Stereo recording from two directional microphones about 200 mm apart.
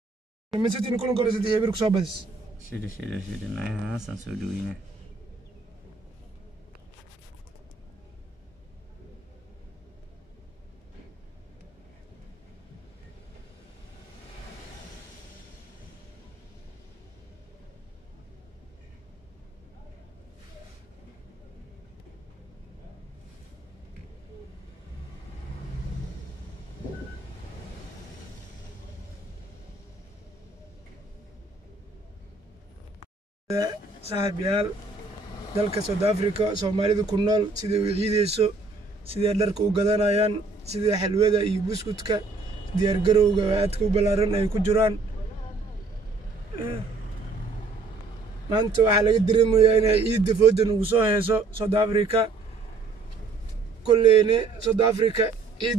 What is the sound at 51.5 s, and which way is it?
Speech, 30° right (ahead or behind).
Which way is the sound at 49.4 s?
30° right (ahead or behind).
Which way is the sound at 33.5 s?
15° right (ahead or behind).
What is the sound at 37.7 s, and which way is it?
Speech, 30° right (ahead or behind).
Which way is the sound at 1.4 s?
25° right (ahead or behind).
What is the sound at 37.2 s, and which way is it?
Speech, 20° right (ahead or behind).